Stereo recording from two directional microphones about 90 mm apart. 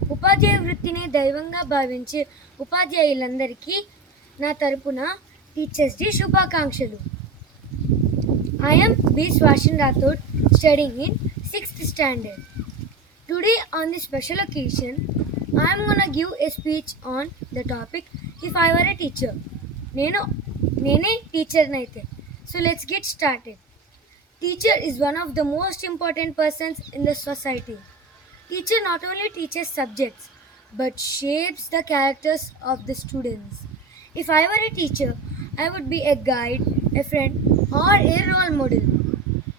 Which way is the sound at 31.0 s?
40° left (ahead or behind).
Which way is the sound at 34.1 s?
35° left (ahead or behind).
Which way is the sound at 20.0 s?
35° left (ahead or behind).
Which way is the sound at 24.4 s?
40° left (ahead or behind).